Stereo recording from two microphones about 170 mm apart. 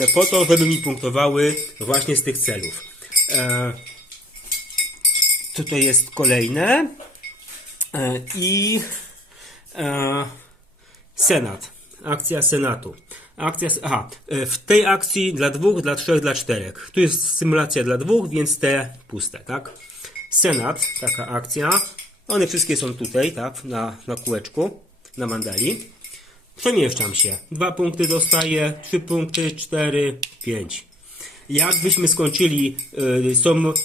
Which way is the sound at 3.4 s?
Centre (ahead or behind).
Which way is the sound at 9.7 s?
Centre (ahead or behind).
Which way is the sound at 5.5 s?
Centre (ahead or behind).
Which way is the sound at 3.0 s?
5° left (ahead or behind).